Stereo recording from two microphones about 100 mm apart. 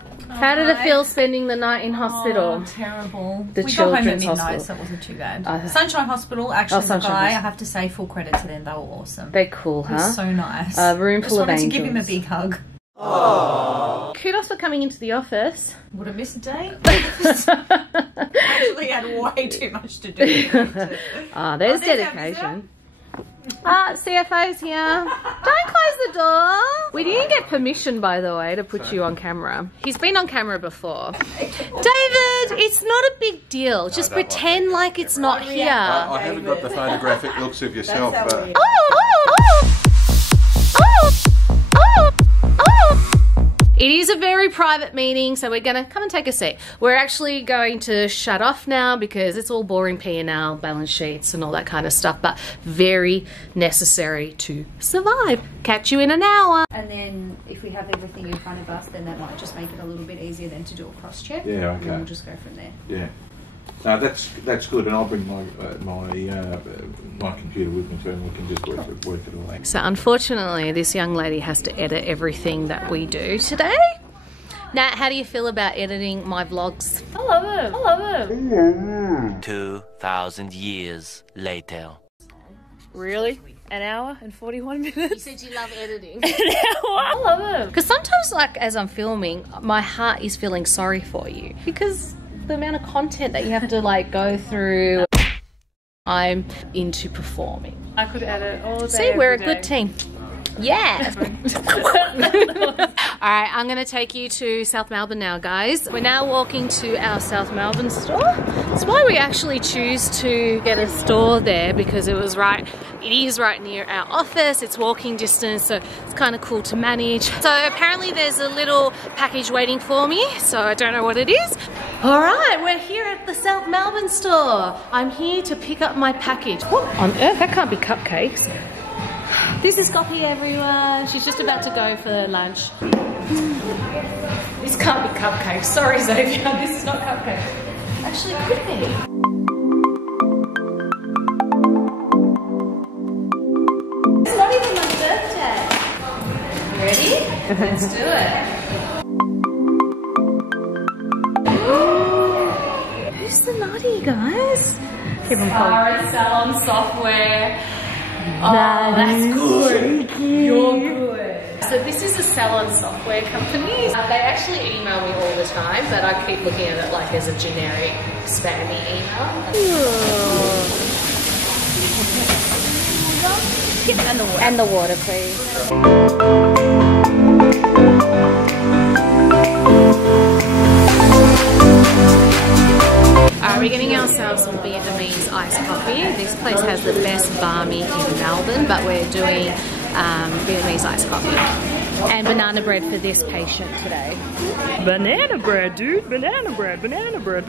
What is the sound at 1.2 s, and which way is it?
Speech, 15° left (ahead or behind).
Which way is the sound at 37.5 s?
15° left (ahead or behind).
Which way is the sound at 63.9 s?
20° left (ahead or behind).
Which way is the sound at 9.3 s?
15° left (ahead or behind).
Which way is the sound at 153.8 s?
15° left (ahead or behind).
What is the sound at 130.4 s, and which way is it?
A woman's voice, 25° left (ahead or behind).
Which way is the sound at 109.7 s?
Centre (ahead or behind).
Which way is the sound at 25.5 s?
10° left (ahead or behind).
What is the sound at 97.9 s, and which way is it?
A woman's voice, 20° left (ahead or behind).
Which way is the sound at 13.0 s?
Centre (ahead or behind).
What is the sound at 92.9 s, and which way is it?
Speech, 5° left (ahead or behind).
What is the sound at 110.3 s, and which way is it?
A woman's voice, 10° left (ahead or behind).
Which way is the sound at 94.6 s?
Centre (ahead or behind).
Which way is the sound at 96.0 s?
Centre (ahead or behind).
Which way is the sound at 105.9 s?
15° right (ahead or behind).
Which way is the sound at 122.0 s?
10° left (ahead or behind).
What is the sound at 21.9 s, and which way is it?
A woman's voice, 15° left (ahead or behind).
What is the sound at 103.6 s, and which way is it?
A woman's voice, 15° left (ahead or behind).